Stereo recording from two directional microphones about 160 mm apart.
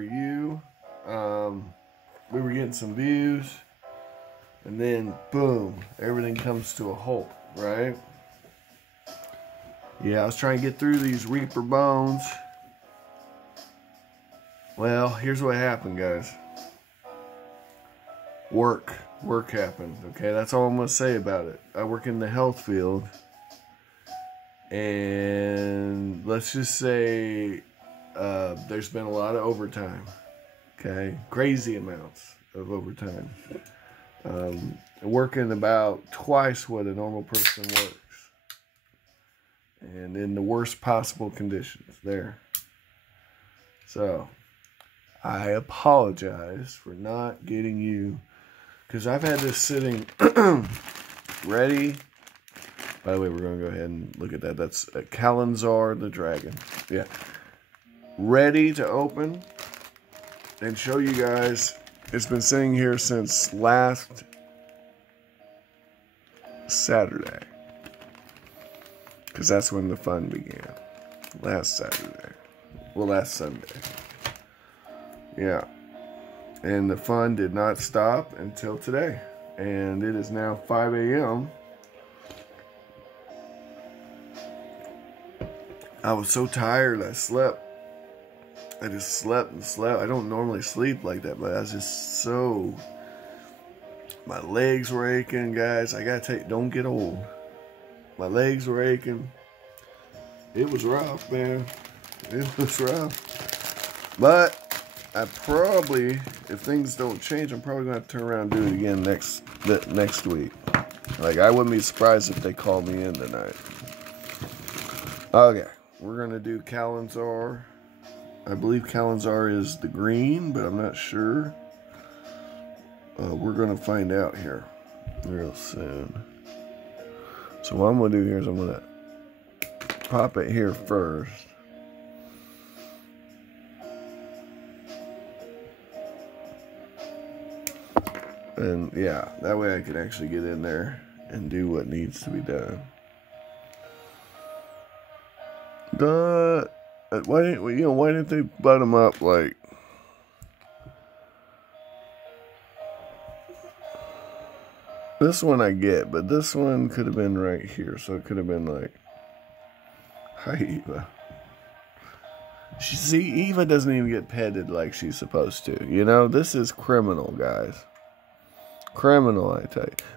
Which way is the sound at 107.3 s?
10° right (ahead or behind).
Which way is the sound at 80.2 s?
25° left (ahead or behind).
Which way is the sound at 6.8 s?
15° right (ahead or behind).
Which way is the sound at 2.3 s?
20° right (ahead or behind).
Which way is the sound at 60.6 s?
15° right (ahead or behind).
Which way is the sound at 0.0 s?
10° right (ahead or behind).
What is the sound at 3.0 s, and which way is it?
Speech, 45° right (ahead or behind).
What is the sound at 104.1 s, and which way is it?
Speech, 20° right (ahead or behind).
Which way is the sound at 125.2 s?
10° right (ahead or behind).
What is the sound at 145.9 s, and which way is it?
Speech, 10° right (ahead or behind).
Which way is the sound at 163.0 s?
35° right (ahead or behind).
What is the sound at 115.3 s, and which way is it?
Speech, 30° right (ahead or behind).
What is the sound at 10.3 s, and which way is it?
Speech, 20° right (ahead or behind).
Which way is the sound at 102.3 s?
25° right (ahead or behind).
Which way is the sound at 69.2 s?
5° right (ahead or behind).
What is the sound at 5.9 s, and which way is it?
Speech, 40° right (ahead or behind).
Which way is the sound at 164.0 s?
5° right (ahead or behind).